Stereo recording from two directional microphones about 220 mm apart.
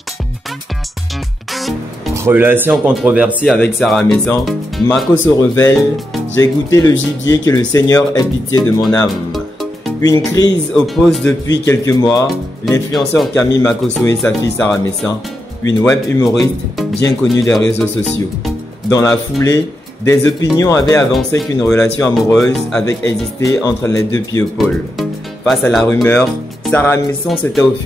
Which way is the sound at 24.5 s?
Centre (ahead or behind).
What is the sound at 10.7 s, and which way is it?
Speech, centre (ahead or behind).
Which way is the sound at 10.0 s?
15° left (ahead or behind).